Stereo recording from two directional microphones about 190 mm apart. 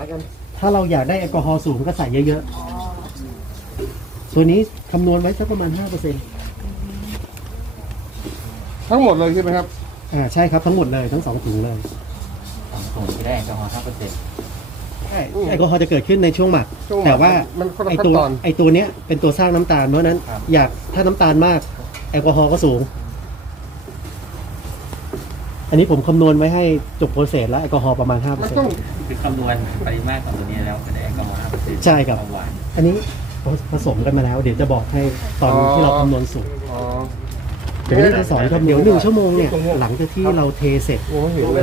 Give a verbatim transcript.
ถ้าเราอยากได้แอลกอฮอล์สูงก็ใส่เยอะๆตัวนี้คำนวณไว้สักประมาณ ห้าเปอร์เซ็นต์ ทั้งหมดเลยใช่ไหมครับอ่าใช่ครับทั้งหมดเลยทั้งสองถุงเลยสองถุงจะได้แอลกอฮอล์ ห้าเปอร์เซ็นต์ ใช่แอลกอฮอล์จะเกิดขึ้นในช่วงหมักแต่ว่าไอตัวไอตัวเนี้ยเป็นตัวสร้างน้ำตาลเพราะนั้นอยากถ้าน้ำตาลมากแอลกอฮอล์ก็สูงอันนี้ผมคำนวณไว้ให้จบโปรเซสแล้วแอลกอฮอล์ประมาณ ห้าเปอร์เซ็นต์ คือคำนวณปริมาตรของตัวนี้แล้วจะได้แอลกอฮอล์ ห้าเปอร์เซ็นต์ ใช่ครับอันนี้ผสมกันมาแล้วเดี๋ยวจะบอกให้ตอนที่เราคำนวณสูตรเดี๋ยวจะสอนคำเดียวหนึ่งชั่วโมงเนี่ยหลังจากที่เราเทเสร็จ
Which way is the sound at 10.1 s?
45° left (ahead or behind).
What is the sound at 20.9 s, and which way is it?
Speech, 50° left (ahead or behind).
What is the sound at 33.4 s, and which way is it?
Speech, 40° left (ahead or behind).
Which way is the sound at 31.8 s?
45° left (ahead or behind).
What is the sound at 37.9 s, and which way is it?
Speech, 40° left (ahead or behind).